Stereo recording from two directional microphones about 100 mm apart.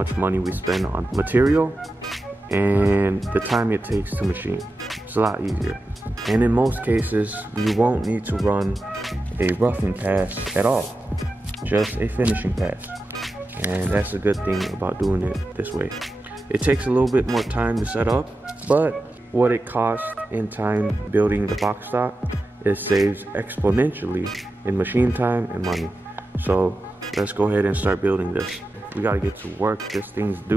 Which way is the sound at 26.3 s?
15° right (ahead or behind).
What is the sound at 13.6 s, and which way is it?
Speech, 15° right (ahead or behind).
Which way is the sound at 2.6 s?
20° right (ahead or behind).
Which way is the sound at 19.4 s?
20° right (ahead or behind).